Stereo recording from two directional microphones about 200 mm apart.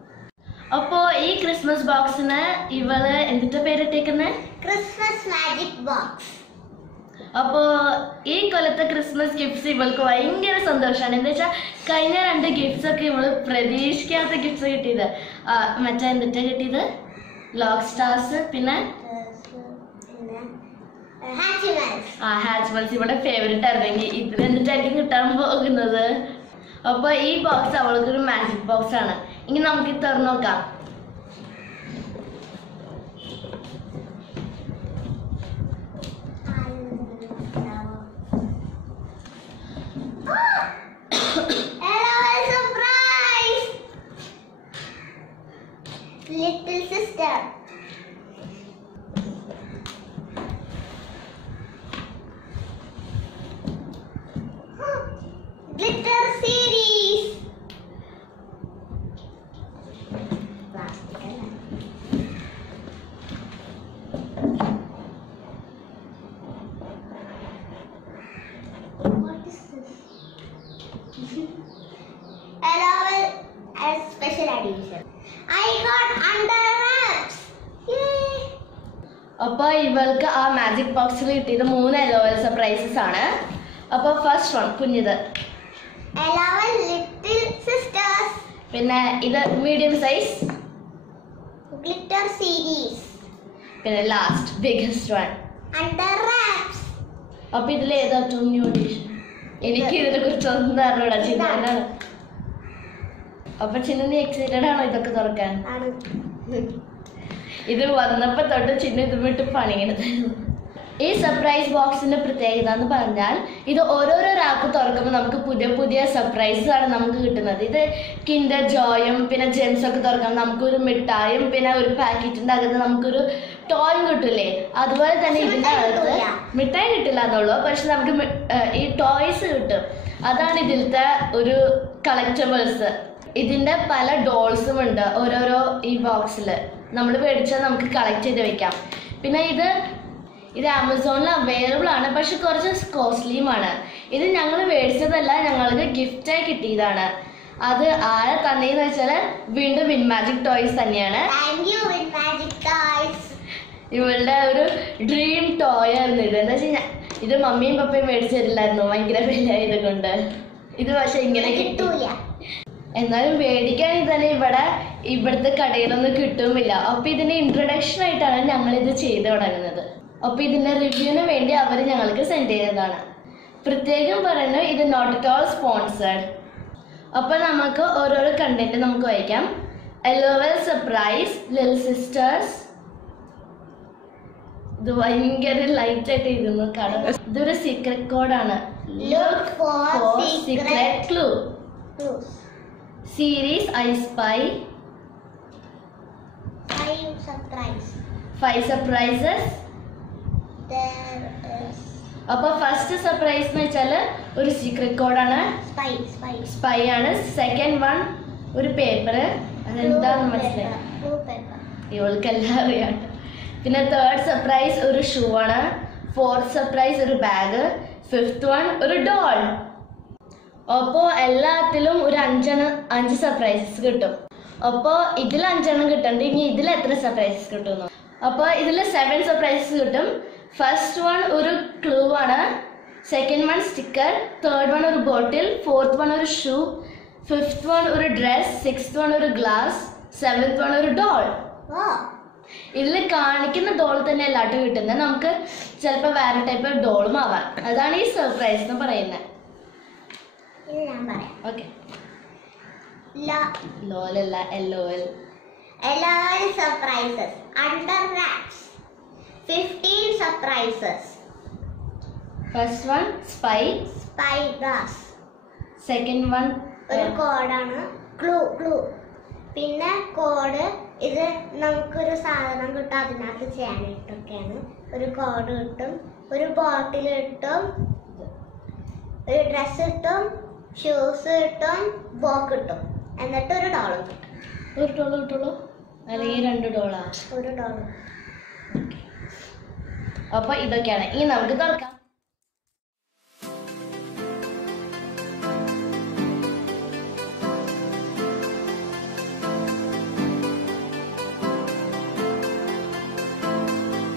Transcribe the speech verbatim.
അപ്പോൾ ഈ ക്രിസ്മസ് ബോക്സിന് ഇവള് എന്തിട്ട് പേരിട്ടേക്കുന്നത്? Christmas magic box. അപ്പോൾ ഈ കൊല്ലത്തെ ക്രിസ്മസ് ഗിഫ്റ്റ്സ് ഇവൾക്ക് ഭയങ്കര സന്തോഷമാണ്. എന്താ വെച്ചാൽ കഴിഞ്ഞ രണ്ട് ഗിഫ്റ്റ്സ് ഒക്കെ ഇവള് പ്രതീക്ഷിക്കാത്ത ഗിഫ്റ്റ്സ് കിട്ടിയത്. മറ്റേ എന്തിട്ടാ കിട്ടിയത്? ലോക്ക് സ്റ്റാർസ്, പിന്നെ ആ ഹാച്ച്മൽസ് ഇവിടെ ഫേവറേറ്റ് ആയിരുന്നെങ്കിൽ ഇതിന് എന്തിട്ടായിരിക്കും കിട്ടാൻ പോകുന്നത്. അപ്പോൾ ഈ ബോക്സ് അവൾക്കൊരു മാജിക് ബോക്സ് ആണ്. ഇനി നമുക്ക് തുറന്നു നോക്കാം. Little sister. Glitter series. Plastic. What is this? L O L as special edition. I got under wraps. Yay! അപ്പോൾ ഇവൾക്ക് ആ മാജിക് ബോക്സിൽ കിട്ടിയത് മൂന്ന് എൽ ഒ എൽ സർപ്രൈസസ് ആണ്. അപ്പോൾ first one കുഞ്ഞിത്, L O L little sisters. പിന്നെ ഇത് മീഡിയം സൈസ് ഗ്ലിറ്റർ സീരീസ്. പിന്നെ last biggest one under wraps. അപ്പോൾ ഇതിൽ ഏതാ ന്യൂ എഡിഷൻ? എനിക്ക് ഇതിനെ കുറിച്ച് ഒന്നും അറിഞ്ഞൂടാ. ചിന്നാണ്. അപ്പൊ ചിന്നു നീ എക്സൈറ്റഡ് ആണോ ഇതൊക്കെ തുറക്കാൻ? ഇത് വന്നപ്പോ തൊട്ട് ചിന്നു ഇത് വിട്ട് പണിയണതായിരുന്നു. ഈ സർപ്രൈസ് ബോക്സിന്റെ പ്രത്യേകത എന്ന് പറഞ്ഞാൽ ഇത് ഓരോരോ റാപ്പ് തുറക്കുമ്പോൾ നമുക്ക് പുതിയ പുതിയ സർപ്രൈസസ് ആണ് നമുക്ക് കിട്ടുന്നത്. ഇത് കിൻഡർ ജോയും പിന്നെ ജെംസ് ഒക്കെ തുറക്കുമ്പോൾ നമുക്കൊരു മിഠായും പിന്നെ ഒരു പാക്കറ്റിന്റെ അകത്ത് നമുക്കൊരു ടോയും കിട്ടില്ലേ. അതുപോലെ തന്നെ ഇതിന്റെ അകത്ത് മിഠായി കിട്ടില്ല എന്നുള്ളൂ, പക്ഷെ നമുക്ക് ഈ ടോയ്സ് കിട്ടും. അതാണ് ഇതിലത്തെ ഒരു കളക്റ്റബിൾസ്. ഇതിന്റെ പല ഡോൾസും ഉണ്ട് ഓരോരോ ഈ ബോക്സിൽ. നമ്മൾ മേടിച്ചാൽ നമുക്ക് കളക്ട് ചെയ്ത് വെക്കാം. പിന്നെ ഇത് ഇത് ആമസോണിൽ അവൈലബിൾ ആണ്, പക്ഷെ കുറച്ച് കോസ്റ്റ്ലിയുമാണ്. ഇത് ഞങ്ങൾ മേടിച്ചതല്ല, ഞങ്ങൾക്ക് ഗിഫ്റ്റായി കിട്ടിയതാണ്. അത് ആരെ തന്നെയെന്ന് വെച്ചാൽ വീണ്ടും വിൻ മാജിക് ടോയ്സ് തന്നെയാണ്. ഇവളുടെ ഒരു ഡ്രീം ടോയ് ആയിരുന്നു ഇത്. എന്താ വെച്ചാൽ ഇത് മമ്മിയും പപ്പയും മേടിച്ചു തരില്ലായിരുന്നു ഭയങ്കര വിലയായത് കൊണ്ട്. ഇത് പക്ഷെ ഇങ്ങനെ കിട്ടൂല. എന്നാലും മേടിക്കാൻ തന്നെ ഇവിടെ ഇവിടുത്തെ കടയിലൊന്നും കിട്ടുമില്ല. അപ്പൊ ഇതിന്റെ ഇൻട്രൊഡക്ഷൻ ആയിട്ടാണ് ഞങ്ങളിത് ചെയ്ത് തുടങ്ങുന്നത്. അപ്പൊ ഇതിന്റെ റിവ്യൂവിന് വേണ്ടി അവർ ഞങ്ങൾക്ക് സെൻഡ് ചെയ്തതാണ്. പ്രത്യേകം പറയുന്നു ഇത് നോട്ട് അറ്റ് ഓൾ സ്പോൺസേഡ്. അപ്പൊ നമുക്ക് ഓരോരോ കണ്ടന്റ് നമുക്ക് വായിക്കാം. എലോവൽ സർപ്രൈസ്, ലിറ്റിൽ സിസ്റ്റേഴ്സ്. ഇത് ഭയങ്കര ലൈറ്റ് ആയിട്ട് ഇരുന്നു കാണാം. ഇതൊരു സീക്രട്ട് കോഡാണ്. Look for secret clue. Series I spy. Five surprise. Five surprises. അപ്പൊ ഫസ്റ്റ് സർപ്രൈസ് എന്ന് വെച്ചാല് ഒരു സീക്രട്ട് കോഡാണ്. സ്പൈ സ്പൈ സ്പൈ ആണ്. സെക്കൻഡ് വൺ ഒരു പേപ്പർ. അതെന്താന്ന് മനസ്സിലായി? ഇവൾക്കെല്ലാം അറിയാം. പിന്നെ തേർഡ് സർപ്രൈസ് ഒരു ഷൂ ആണ്. ഫോർത്ത് സർപ്രൈസ് ഒരു ബാഗ്. ഫിഫ്ത്ത് വൺ ഒരു ഡോൾ. അപ്പോൾ എല്ലാത്തിലും ഒരു അഞ്ചെണ്ണം അഞ്ച് സർപ്രൈസസ് കിട്ടും. അപ്പോൾ ഇതിൽ അഞ്ചെണ്ണം കിട്ടണ്ട. ഇനി ഇതിൽ എത്ര സർപ്രൈസസ് കിട്ടും? അപ്പോൾ ഇതിൽ സെവൻ സർപ്രൈസസ് കിട്ടും. ഫസ്റ്റ് വൺ ഒരു ക്ലൂ ആണ്. Second one sticker. Third one ഒരു ബോട്ടിൽ. ഫോർത്ത് വൺ ഒരു ഷൂ. ഫിഫ്ത്ത് വൺ ഒരു ഡ്രസ്. സിക്സ്ത് വൺ ഒരു ഗ്ലാസ്. സെവൻത് വൺ ഒരു ഡോൾ. ഇതിൽ കാണിക്കുന്ന ഡോൾ തന്നെ എല്ലാട്ടും കിട്ടുന്നത്. നമുക്ക് ചിലപ്പോൾ വേറെ ടൈപ്പ് ഡോളും ആവാം. അതാണ് ഈ സർപ്രൈസ് എന്ന് പറയുന്നത്. Okay. ലോലല്ല എല്ലോൽ. eleven surprises under wraps. fifteen surprises. First one spy. Spy glass. Second one ഒരു കോഡാണ്. Clue clue. പിന്നെ കോഡ് ഇത് നമുക്കൊരു സാധനം കിട്ടും. അതിനകത്ത് ചെയ്യാനായിട്ടൊക്കെയാണ്. ഒരു കോഡ് കിട്ടും. ഒരു ബോട്ടിൽ കിട്ടും. ഒരു ഡ്രസ് കിട്ടും. ഷൂസ് കിട്ടും. ബോക്ക് കിട്ടും. എന്നിട്ട് ഒരു ഡോളും കിട്ടും. ഒരു ഡോള് കിട്ടുള്ളൂ അല്ലെങ്കിൽ രണ്ട് ഡോളാ? ഒരു ഡോള്. അപ്പൊ ഇതൊക്കെയാണ്. ഇനി നമുക്ക് തുറക്കാം.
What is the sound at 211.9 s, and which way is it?
A woman's voice, 5° right (ahead or behind).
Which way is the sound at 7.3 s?
Centre (ahead or behind).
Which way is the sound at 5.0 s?
15° right (ahead or behind).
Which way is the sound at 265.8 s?
5° right (ahead or behind).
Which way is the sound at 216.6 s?
Centre (ahead or behind).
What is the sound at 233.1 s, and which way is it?
A woman's voice, centre (ahead or behind).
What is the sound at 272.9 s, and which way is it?
A child's voice, 15° right (ahead or behind).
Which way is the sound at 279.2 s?
15° right (ahead or behind).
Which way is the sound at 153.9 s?
Centre (ahead or behind).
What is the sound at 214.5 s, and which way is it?
A woman's voice, centre (ahead or behind).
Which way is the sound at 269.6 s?
15° right (ahead or behind).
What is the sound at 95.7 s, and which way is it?
A child's voice, 15° right (ahead or behind).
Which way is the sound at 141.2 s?
Centre (ahead or behind).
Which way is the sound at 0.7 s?
5° right (ahead or behind).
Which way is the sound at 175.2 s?
Centre (ahead or behind).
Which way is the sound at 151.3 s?
15° right (ahead or behind).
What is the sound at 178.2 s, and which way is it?
A woman's voice, centre (ahead or behind).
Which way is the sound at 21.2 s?
15° right (ahead or behind).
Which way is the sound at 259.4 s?
15° right (ahead or behind).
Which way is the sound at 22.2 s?
5° right (ahead or behind).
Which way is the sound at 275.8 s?
15° right (ahead or behind).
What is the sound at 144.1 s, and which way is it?
A woman's voice, centre (ahead or behind).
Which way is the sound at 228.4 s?
Centre (ahead or behind).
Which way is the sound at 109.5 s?
5° right (ahead or behind).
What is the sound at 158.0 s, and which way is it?
A woman's voice, centre (ahead or behind).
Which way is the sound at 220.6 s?
5° right (ahead or behind).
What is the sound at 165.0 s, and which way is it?
A woman's voice, centre (ahead or behind).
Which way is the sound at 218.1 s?
Centre (ahead or behind).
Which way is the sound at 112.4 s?
Centre (ahead or behind).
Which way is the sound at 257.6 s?
15° right (ahead or behind).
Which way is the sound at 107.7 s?
Centre (ahead or behind).